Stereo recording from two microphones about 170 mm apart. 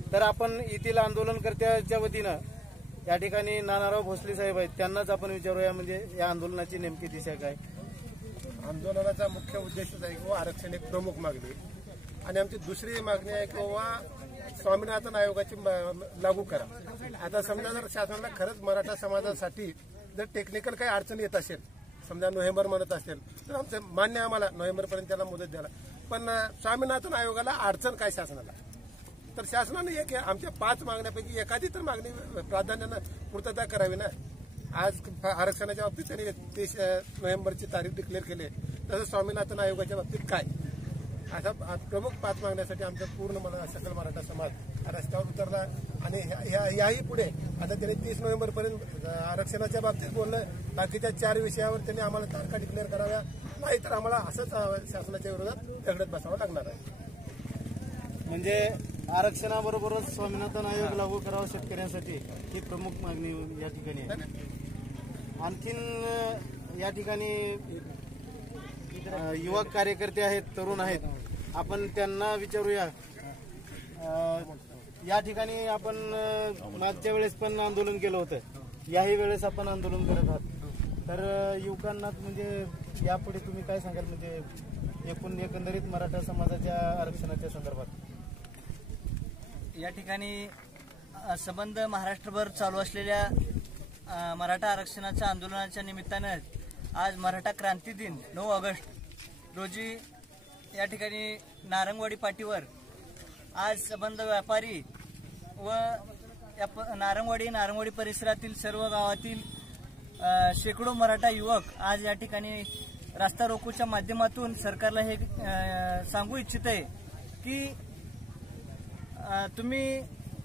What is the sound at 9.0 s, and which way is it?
Speech, 5° right (ahead or behind).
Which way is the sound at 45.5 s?
15° right (ahead or behind).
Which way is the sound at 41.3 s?
10° right (ahead or behind).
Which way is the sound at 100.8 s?
Centre (ahead or behind).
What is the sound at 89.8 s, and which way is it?
Speech, 5° right (ahead or behind).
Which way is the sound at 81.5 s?
20° right (ahead or behind).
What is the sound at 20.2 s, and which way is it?
Speech, 5° right (ahead or behind).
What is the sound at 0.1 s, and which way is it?
Speech, 10° right (ahead or behind).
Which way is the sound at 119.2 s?
10° right (ahead or behind).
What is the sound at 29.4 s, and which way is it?
Speech, 10° right (ahead or behind).